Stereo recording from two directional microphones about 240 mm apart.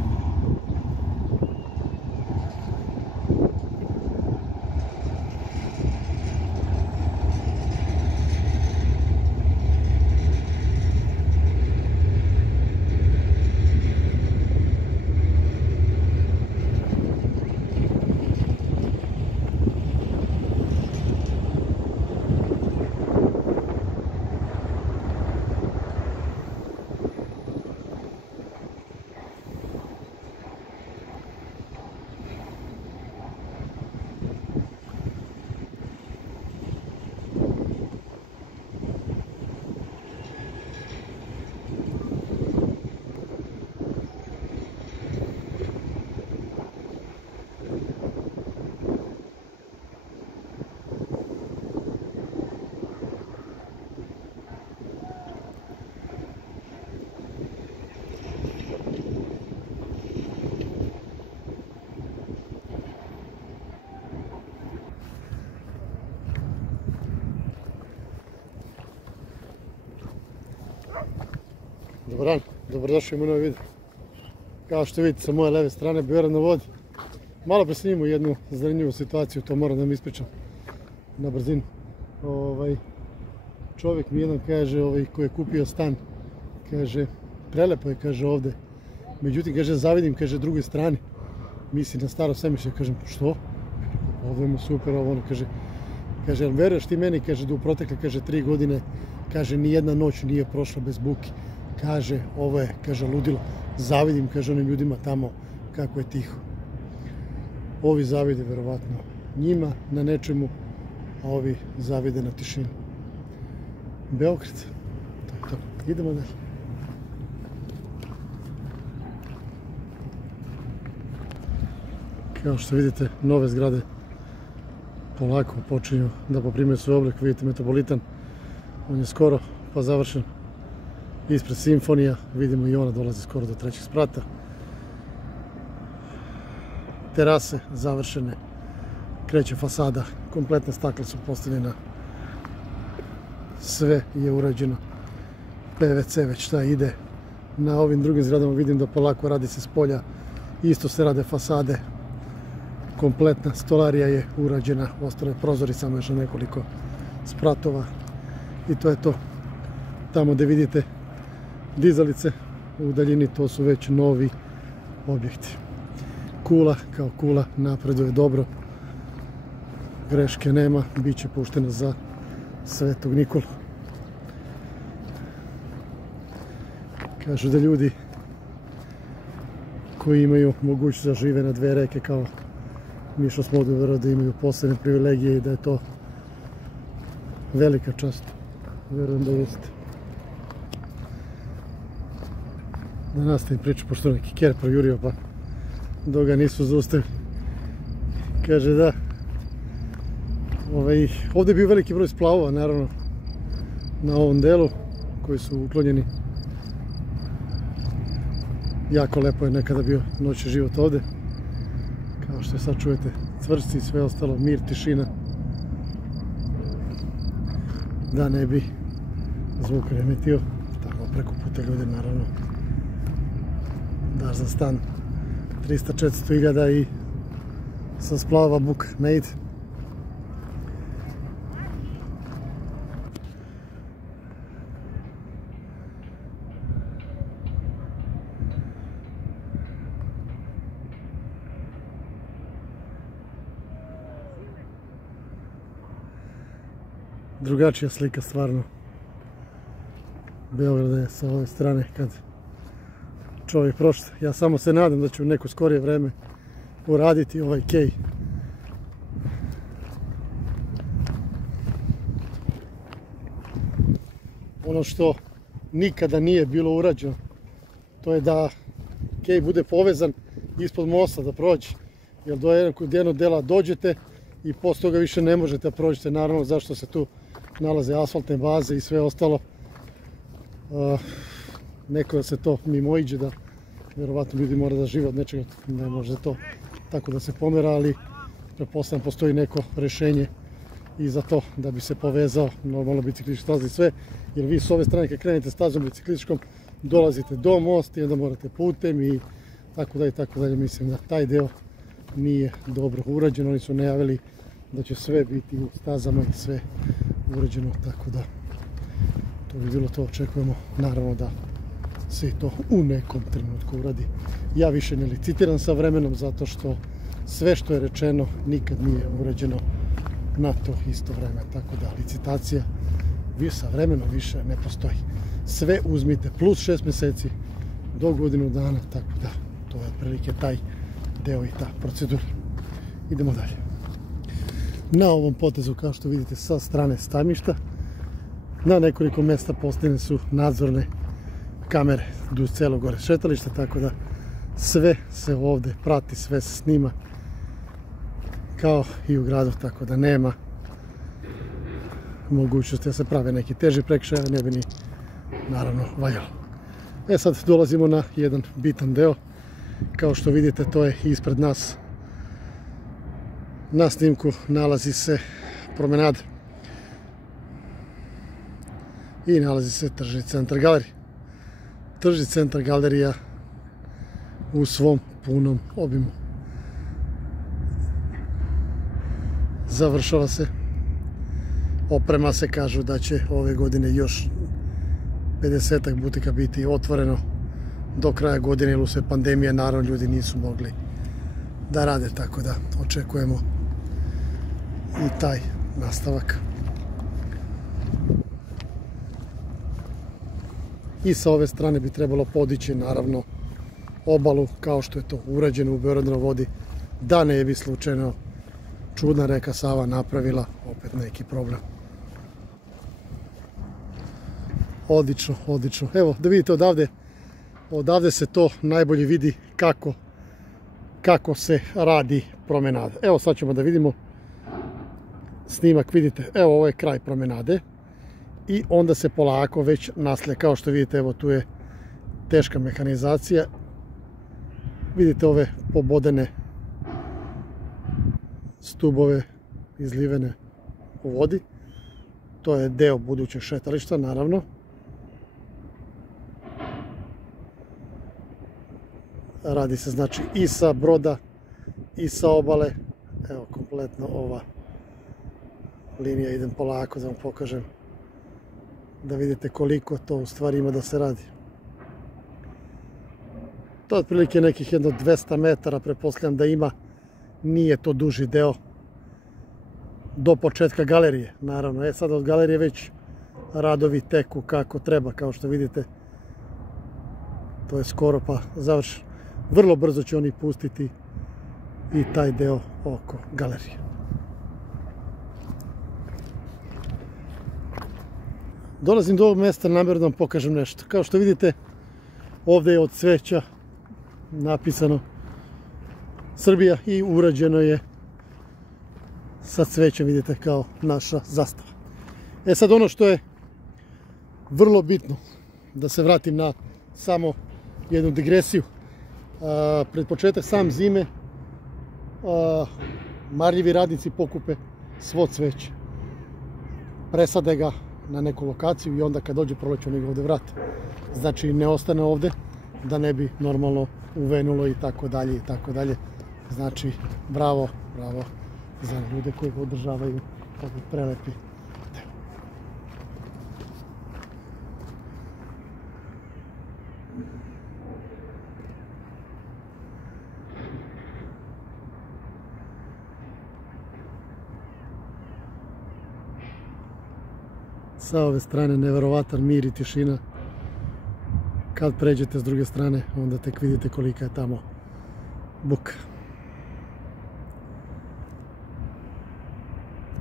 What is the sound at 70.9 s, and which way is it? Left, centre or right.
Livestock, centre.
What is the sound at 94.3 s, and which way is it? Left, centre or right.
Speech, centre.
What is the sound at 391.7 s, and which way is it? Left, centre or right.
Speech, centre.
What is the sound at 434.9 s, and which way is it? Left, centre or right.
Speech, centre.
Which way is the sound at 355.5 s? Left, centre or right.
Centre.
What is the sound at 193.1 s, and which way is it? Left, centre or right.
Speech, centre.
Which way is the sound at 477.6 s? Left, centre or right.
Centre.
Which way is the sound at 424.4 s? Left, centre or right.
Centre.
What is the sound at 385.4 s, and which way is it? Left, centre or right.
Speech, centre.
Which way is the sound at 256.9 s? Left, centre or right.
Centre.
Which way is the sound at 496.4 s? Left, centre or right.
Centre.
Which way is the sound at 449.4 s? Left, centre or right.
Centre.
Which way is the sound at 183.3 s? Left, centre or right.
Centre.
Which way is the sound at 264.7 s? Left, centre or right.
Centre.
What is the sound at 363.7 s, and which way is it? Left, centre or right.
Speech, centre.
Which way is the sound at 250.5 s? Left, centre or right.
Centre.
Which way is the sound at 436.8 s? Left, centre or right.
Centre.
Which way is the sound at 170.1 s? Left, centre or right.
Centre.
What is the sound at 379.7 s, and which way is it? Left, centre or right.
Speech, centre.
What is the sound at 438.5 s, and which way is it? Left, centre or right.
Speech, centre.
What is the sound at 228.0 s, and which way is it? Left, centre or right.
Speech, centre.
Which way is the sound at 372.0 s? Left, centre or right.
Centre.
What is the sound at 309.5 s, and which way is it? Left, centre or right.
Speech, centre.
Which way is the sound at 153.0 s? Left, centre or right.
Centre.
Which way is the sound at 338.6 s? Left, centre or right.
Centre.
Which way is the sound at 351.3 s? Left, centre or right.
Right.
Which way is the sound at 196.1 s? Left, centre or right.
Centre.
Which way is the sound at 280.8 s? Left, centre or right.
Centre.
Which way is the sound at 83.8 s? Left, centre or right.
Centre.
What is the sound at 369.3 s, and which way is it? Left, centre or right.
Speech, centre.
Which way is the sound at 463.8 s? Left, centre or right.
Centre.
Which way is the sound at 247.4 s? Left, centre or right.
Centre.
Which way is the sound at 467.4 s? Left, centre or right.
Centre.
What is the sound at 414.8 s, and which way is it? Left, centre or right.
Speech, centre.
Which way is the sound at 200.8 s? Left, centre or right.
Centre.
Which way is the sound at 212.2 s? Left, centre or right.
Centre.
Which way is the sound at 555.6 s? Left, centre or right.
Centre.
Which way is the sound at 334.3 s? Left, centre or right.
Left.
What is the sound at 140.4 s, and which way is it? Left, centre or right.
Speech, centre.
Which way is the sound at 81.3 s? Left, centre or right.
Centre.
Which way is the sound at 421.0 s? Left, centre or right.
Centre.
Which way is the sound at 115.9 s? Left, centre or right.
Centre.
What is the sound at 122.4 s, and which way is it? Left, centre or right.
Speech, centre.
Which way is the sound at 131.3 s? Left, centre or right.
Centre.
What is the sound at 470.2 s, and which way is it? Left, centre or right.
Speech, centre.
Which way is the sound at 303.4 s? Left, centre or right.
Centre.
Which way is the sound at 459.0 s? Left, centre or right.
Centre.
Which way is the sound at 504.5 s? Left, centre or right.
Centre.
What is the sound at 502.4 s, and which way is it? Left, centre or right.
Speech, centre.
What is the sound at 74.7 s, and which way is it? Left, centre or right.
Speech, centre.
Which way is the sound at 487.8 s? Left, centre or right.
Centre.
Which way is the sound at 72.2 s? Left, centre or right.
Centre.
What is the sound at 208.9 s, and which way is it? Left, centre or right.
Speech, centre.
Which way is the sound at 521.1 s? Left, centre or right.
Centre.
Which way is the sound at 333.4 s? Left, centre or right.
Centre.